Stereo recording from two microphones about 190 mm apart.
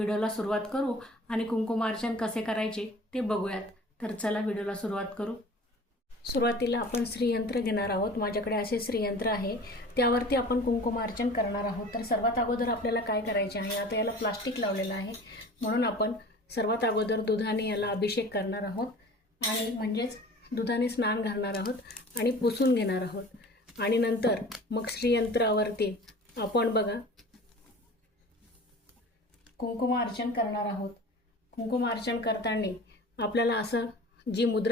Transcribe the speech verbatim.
व्हिडिओला सुरुवात करू आणि कुंकुमार्चन कसे करायचे ते बघूयात। तर चला व्हिडिओला सुरुवात करू। सुरुवातीला आपण श्रीयंत्र घेणार आहोत। माझ्याकडे असे श्रीयंत्र आहे, त्यावरती आपण कुंकुमार्चन करणार आहोत। तर सर्वात अगोदर आपल्याला काय करायचे आहे, आता याला प्लास्टिक लावलेलं आहे म्हणून आपण सर्वात अगोदर दुधाने याला अभिषेक करणार आहोत आणि म्हणजेच दुधाने स्नान घालणार आहोत आणि पुसून घेणार आहोत। आणि नंतर मग श्रीयंत्रावरती आपण बघा कुंकुमार्चन करणार आहोत। कुंकुमार्चन करताना आपल्याला असं जी मुद्रा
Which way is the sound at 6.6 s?
60° left (ahead or behind).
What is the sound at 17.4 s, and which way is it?
A woman's voice, 60° left (ahead or behind).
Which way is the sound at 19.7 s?
55° left (ahead or behind).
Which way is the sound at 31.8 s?
60° left (ahead or behind).